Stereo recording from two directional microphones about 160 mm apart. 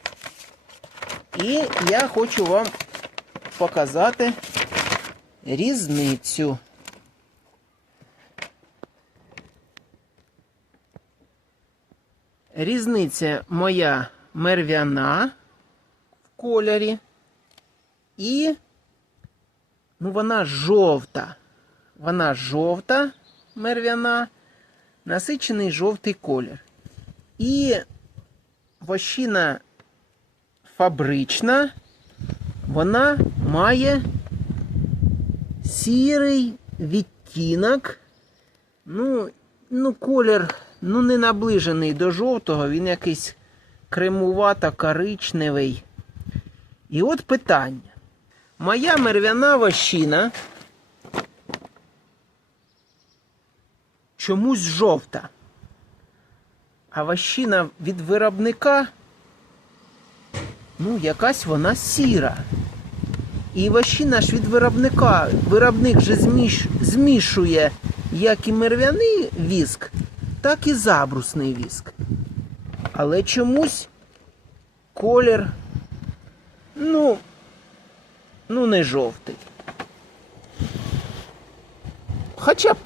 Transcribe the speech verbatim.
І я хочу вам показати різницю. Різниця моя мерв'яна в кольорі і, ну, вона жовта. Вона жовта, мерв'яна, насичений жовтий колір. І вощина фабрична, вона має сірий відтінок. Ну, ну колір, ну, не наближений до жовтого, він якийсь кремувато-коричневий. І от питання. Моя мерв'яна вощина чомусь жовта. А вощина від виробника, ну, якась вона сіра. І вощина ж від виробника, виробник же зміш, змішує як і мерв'яний віск, так і забрусний віск. Але чомусь колір, ну, ну не жовтий. Хоча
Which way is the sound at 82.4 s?
20° left (ahead or behind).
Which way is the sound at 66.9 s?
15° left (ahead or behind).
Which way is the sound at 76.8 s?
15° left (ahead or behind).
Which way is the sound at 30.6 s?
10° left (ahead or behind).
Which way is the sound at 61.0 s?
20° left (ahead or behind).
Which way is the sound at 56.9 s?
15° left (ahead or behind).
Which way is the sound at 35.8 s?
5° left (ahead or behind).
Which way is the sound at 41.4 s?
10° left (ahead or behind).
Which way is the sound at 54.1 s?
10° left (ahead or behind).